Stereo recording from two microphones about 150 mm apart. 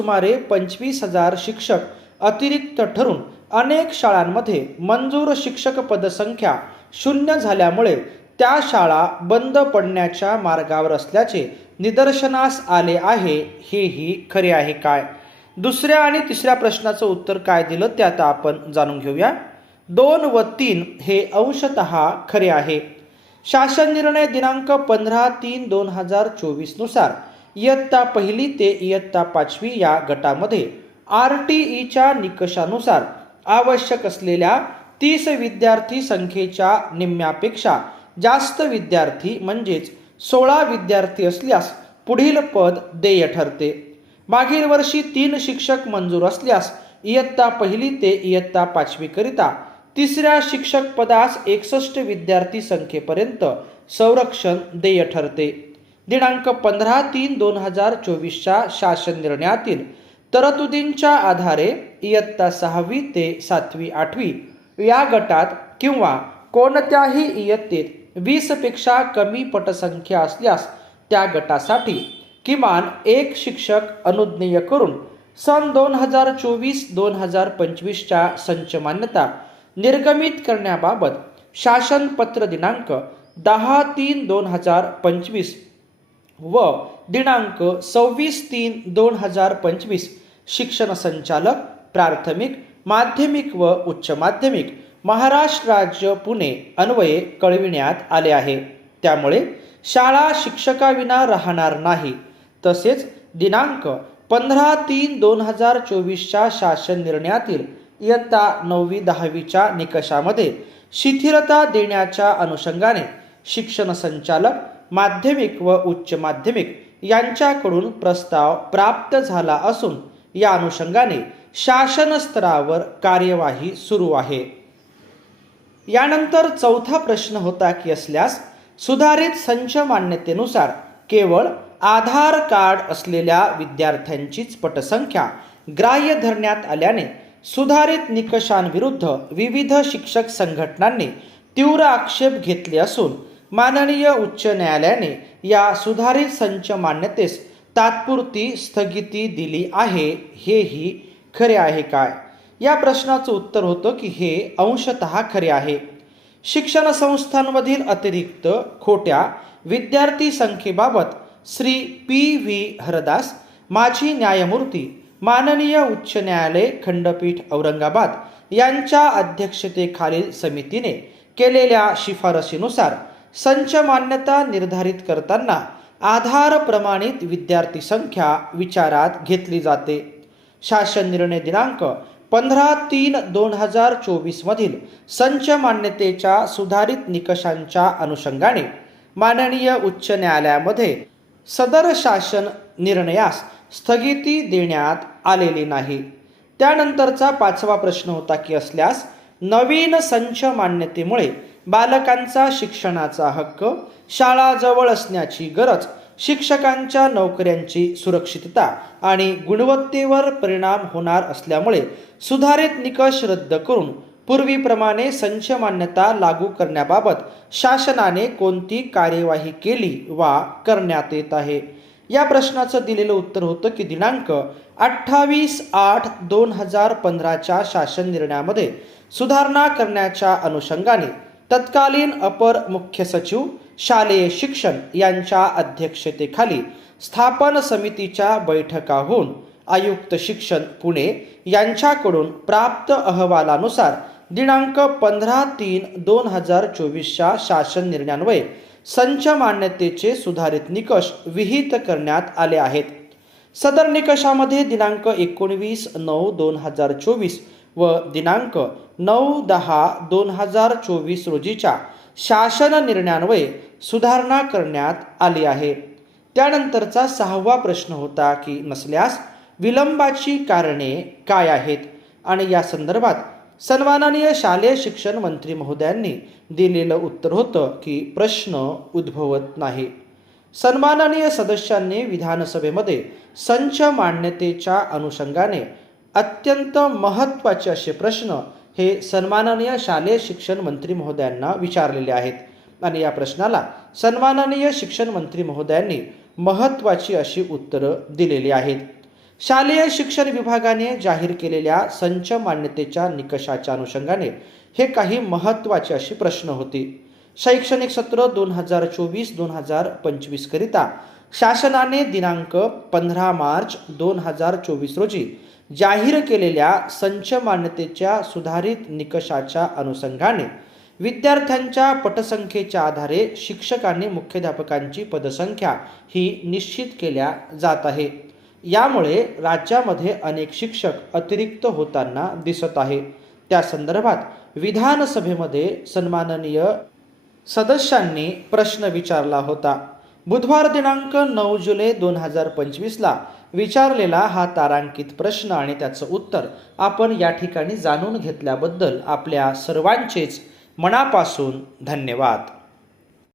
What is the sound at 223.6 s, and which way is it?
Speech, 5° right (ahead or behind).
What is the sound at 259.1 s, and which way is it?
Speech, centre (ahead or behind).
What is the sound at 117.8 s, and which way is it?
Speech, 5° right (ahead or behind).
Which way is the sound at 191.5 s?
Centre (ahead or behind).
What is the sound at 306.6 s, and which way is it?
Speech, centre (ahead or behind).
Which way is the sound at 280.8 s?
5° right (ahead or behind).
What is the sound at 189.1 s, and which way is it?
Speech, centre (ahead or behind).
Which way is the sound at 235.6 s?
Centre (ahead or behind).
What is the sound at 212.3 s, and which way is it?
Speech, centre (ahead or behind).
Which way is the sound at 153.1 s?
5° right (ahead or behind).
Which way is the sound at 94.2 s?
5° right (ahead or behind).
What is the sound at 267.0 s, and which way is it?
Speech, 5° right (ahead or behind).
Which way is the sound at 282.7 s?
5° right (ahead or behind).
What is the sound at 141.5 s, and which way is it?
Speech, 5° right (ahead or behind).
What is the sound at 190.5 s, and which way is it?
Speech, 20° right (ahead or behind).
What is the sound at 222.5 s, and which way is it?
Speech, 25° right (ahead or behind).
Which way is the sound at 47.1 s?
5° right (ahead or behind).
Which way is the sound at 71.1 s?
5° right (ahead or behind).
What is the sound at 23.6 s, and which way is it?
A woman's voice, 5° right (ahead or behind).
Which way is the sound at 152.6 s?
25° right (ahead or behind).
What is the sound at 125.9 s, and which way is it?
Speech, 5° right (ahead or behind).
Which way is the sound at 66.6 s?
5° left (ahead or behind).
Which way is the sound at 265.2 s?
15° right (ahead or behind).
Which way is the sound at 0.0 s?
Centre (ahead or behind).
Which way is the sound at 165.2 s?
5° right (ahead or behind).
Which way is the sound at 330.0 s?
10° right (ahead or behind).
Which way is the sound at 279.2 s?
15° right (ahead or behind).